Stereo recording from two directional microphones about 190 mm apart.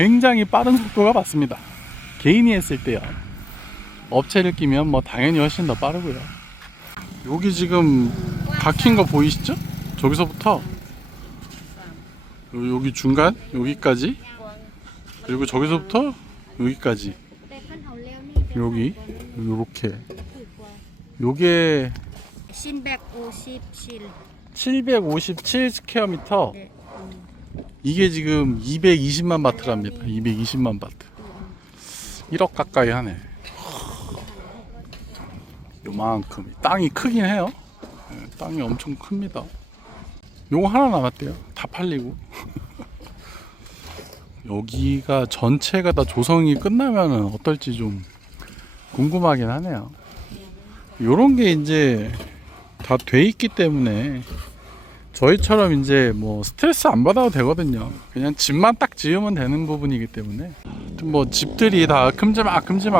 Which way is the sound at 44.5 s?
Centre (ahead or behind).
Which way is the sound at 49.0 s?
10° left (ahead or behind).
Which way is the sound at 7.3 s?
Centre (ahead or behind).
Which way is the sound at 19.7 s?
20° left (ahead or behind).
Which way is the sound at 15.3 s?
Centre (ahead or behind).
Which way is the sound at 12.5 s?
Centre (ahead or behind).